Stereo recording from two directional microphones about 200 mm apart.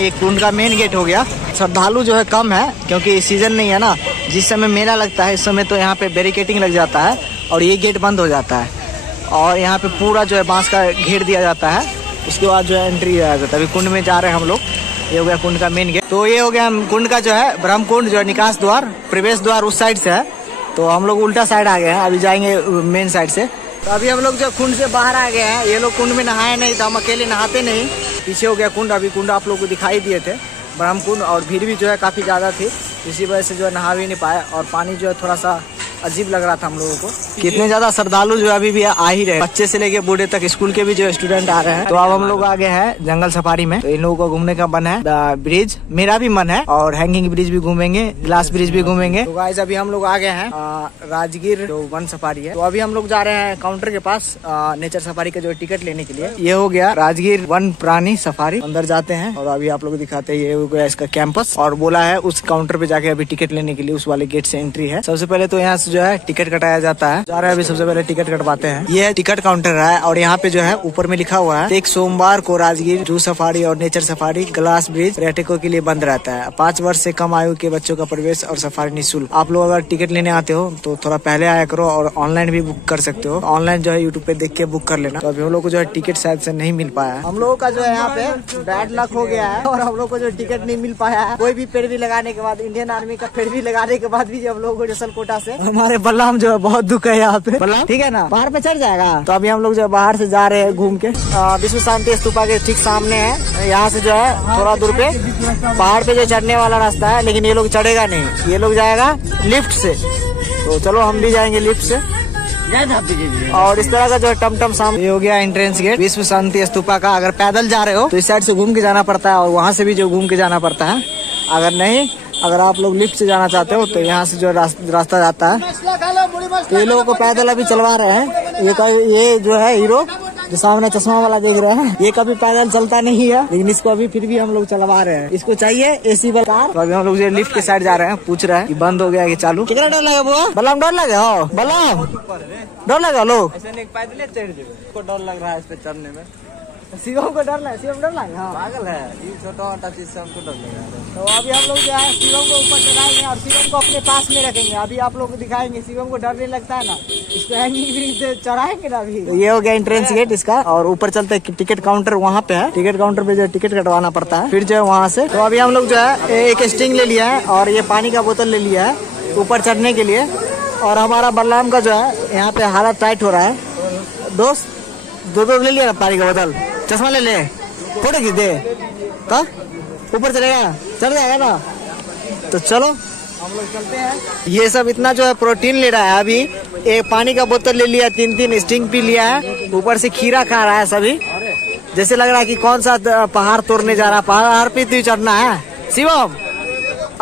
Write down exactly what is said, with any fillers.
एक कुंड का main gate हो गया। श्रद्धालु जो है कम है क्योंकि सीजन नहीं है ना। जिस समय मेला लगता है इस समय तो यहाँ पे बैरिकेटिंग लग जाता है और ये गेट बंद हो जाता है और यहाँ पे पूरा जो है बांस का घेर दिया जाता है। उसके बाद जो है एंट्री दिया जाता है। अभी कुंड में जा रहे हैं हम लोग। ये हो गया कुंड का मेन गेट। तो ये हो गया कुंड का जो है ब्रह्म कुंड जो है निकास द्वार, प्रवेश द्वार उस साइड से है। तो हम लोग उल्टा साइड आ गए हैं, अभी जाएंगे मेन साइड से। तो अभी हम लोग जो कुंड से बाहर आ गए हैं। ये लोग कुंड में नहाए नहीं तो हम अकेले नहाते नहीं। पीछे हो गया कुंड। अभी कुंड आप लोग को दिखाई दिए थे ब्रह्म कुंड और भीड़ भी जो है काफ़ी ज़्यादा थी, इसी वजह से जो है नहा भी नहीं पाए और पानी जो है थोड़ा सा अजीब लग रहा था हम लोगों को। कितने ज़्यादा श्रद्धालु जो अभी भी आ ही रहे, बच्चे से लेके बूढ़े तक, स्कूल के भी जो स्टूडेंट आ रहे हैं। तो अब हम लोग आ गए हैं जंगल सफारी में। तो इन लोगों को घूमने का मन है। ब्रिज मेरा भी मन है और हैंगिंग ब्रिज भी घूमेंगे, ग्लास ब्रिज भी घूमेंगे। तो गाइस अभी हम लोग आ गए हैं राजगीर जो वन सफारी है। तो अभी हम लोग जा रहे हैं काउंटर के पास नेचर सफारी का जो टिकट लेने के लिए। ये हो गया राजगीर वन प्राणी सफारी। अंदर जाते हैं और अभी आप लोग दिखाते हैं। ये हो गया इसका कैंपस और बोला है उस काउंटर पे जाके अभी टिकट लेने के लिए उस वाले गेट से एंट्री है। सबसे पहले तो यहाँ से जो है टिकट कटाया जाता है। जा रहे हैं अभी सबसे पहले टिकट कटवाते हैं। ये टिकट काउंटर है और यहाँ पे जो है ऊपर में लिखा हुआ है एक सोमवार को राजगीर जू सफारी और नेचर सफारी ग्लास ब्रिज पर्यटकों के लिए बंद रहता है। पाँच वर्ष से कम आयु के बच्चों का प्रवेश और सफारी निःशुल्क। आप लोग अगर टिकट लेने आते हो तो थोड़ा पहले आया करो और ऑनलाइन भी बुक कर सकते हो। ऑनलाइन जो है यूट्यूब पे देख के बुक कर लेना। तो अभी हम लोग को जो है टिकट शायद से नहीं मिल पाया है। हम लोगों का जो है यहाँ पे बैड लक हो गया है और हम लोग को जो टिकट नहीं मिल पाया है। कोई भी पैरवी लगाने के बाद, इंडियन आर्मी का पैरवी लगाने के बाद भी हम लोगों को जसल कोटा से हमारे बलराम जो है बहुत दुख है यहाँ पे। ठीक है ना, बाहर पे चढ़ जाएगा। तो अभी हम लोग जो बाहर से जा रहे हैं घूम के। विश्व शांति स्तूपा के ठीक सामने है। यहाँ से जो है थोड़ा दूर पे पहाड़ पे जो चढ़ने वाला रास्ता है, लेकिन ये लोग चढ़ेगा नहीं, ये लोग जाएगा लिफ्ट से। तो चलो हम भी जाएंगे लिफ्ट से। और इस तरह का जो है टमटम सामने। ये हो गया एंट्रेंस गेट विश्व शांति स्तूपा का। अगर पैदल जा रहे हो तो इस साइड से घूम के जाना पड़ता है और वहाँ से भी जो घूम के जाना पड़ता है। अगर नहीं, अगर आप लोग लिफ्ट से जाना चाहते हो तो यहाँ से जो रास्ता जाता है। तो ये लोगों को पैदल अभी चलवा रहे हैं। ये ये जो है हीरो जो सामने चश्मा वाला देख रहे हैं, ये कभी पैदल चलता नहीं है, लेकिन इसको अभी फिर भी हम लोग चलवा रहे हैं। इसको चाहिए एसी वाला कार। तो अभी हम लोग जो लिफ्ट के साइड जा रहे हैं, पूछ रहे हैं कि बंद हो गया कि चालू। कितना डर लगा बुआ? बलराम डर लगे हो? बलराम डर लगा लोग पैदल चढ़ डर लग रहा है इस पे चढ़ने में। शिवम को डर लगा? शिवम डर लगा? हाँ पागल है, ये छोटा मोटा चीज से हमको डर लगा। तो अभी हम लोग जो है शिवम को ऊपर चढ़ाएंगे और शिवम को अपने पास में रखेंगे। अभी आप लोग को दिखाएंगे। शिवम को डर नहीं लगता है ना, इसको हैंगिंग ब्रिज चढ़ाएंगे ना अभी। तो ये हो गया एंट्रेंस गेट इसका और ऊपर चलते टिकट काउंटर वहाँ पे है। टिकट काउंटर पे जो टिकट कटवाना पड़ता है, फिर जो है वहाँ से। तो अभी हम लोग जो है एक स्टिंग ले लिया है और ये पानी का बोतल ले लिया है ऊपर चढ़ने के लिए। और हमारा बलराम का जो है यहाँ पे हालत टाइट हो रहा है। दोस्त दो दो ले लिया ना पानी का बोतल, चश्मा ले ले, फोटो खींच दे तो ऊपर चलेगा, चल जाएगा ना। तो चलो हम लोग चलते हैं। ये सब इतना जो है प्रोटीन ले रहा है। अभी एक पानी का बोतल ले लिया, तीन तीन स्टिंग पी लिया है, ऊपर से खीरा खा रहा है सभी। जैसे लग रहा है कि कौन सा पहाड़ तोड़ने जा रहा है। पहाड़ पे तो चढ़ना है शिवम।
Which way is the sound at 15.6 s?
5° right (ahead or behind).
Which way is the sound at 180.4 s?
55° left (ahead or behind).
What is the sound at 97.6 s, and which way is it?
Speech, 55° left (ahead or behind).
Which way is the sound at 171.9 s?
30° left (ahead or behind).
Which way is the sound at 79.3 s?
5° right (ahead or behind).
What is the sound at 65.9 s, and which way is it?
Speech, centre (ahead or behind).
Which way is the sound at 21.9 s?
5° right (ahead or behind).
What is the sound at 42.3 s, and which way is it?
Speech, 30° left (ahead or behind).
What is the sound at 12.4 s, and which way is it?
Speech, 25° right (ahead or behind).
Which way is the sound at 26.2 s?
Centre (ahead or behind).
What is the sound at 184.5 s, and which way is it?
Speech, centre (ahead or behind).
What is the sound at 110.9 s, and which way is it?
Speech, 10° left (ahead or behind).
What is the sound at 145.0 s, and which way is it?
Speech, 25° right (ahead or behind).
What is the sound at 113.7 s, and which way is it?
Speech, 10° left (ahead or behind).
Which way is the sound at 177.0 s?
50° left (ahead or behind).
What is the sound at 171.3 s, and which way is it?
Speech, 5° right (ahead or behind).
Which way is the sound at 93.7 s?
Centre (ahead or behind).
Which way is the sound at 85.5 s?
Centre (ahead or behind).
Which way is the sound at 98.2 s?
40° left (ahead or behind).